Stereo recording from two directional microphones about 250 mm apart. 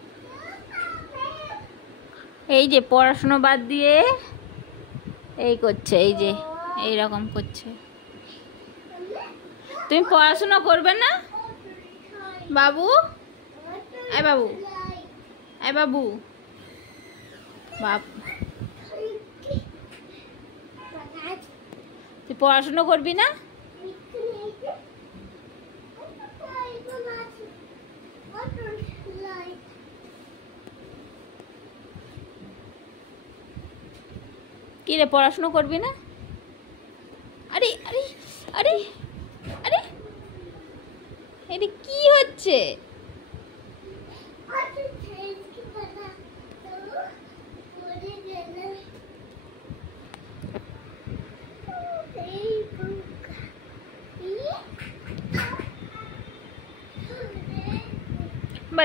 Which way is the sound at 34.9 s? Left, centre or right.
Left.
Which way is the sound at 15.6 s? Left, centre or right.
Left.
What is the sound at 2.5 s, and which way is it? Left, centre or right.
Speech, left.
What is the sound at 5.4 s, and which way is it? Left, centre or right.
Speech, left.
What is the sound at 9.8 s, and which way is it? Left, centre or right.
A woman's voice, left.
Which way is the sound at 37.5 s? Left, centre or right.
Left.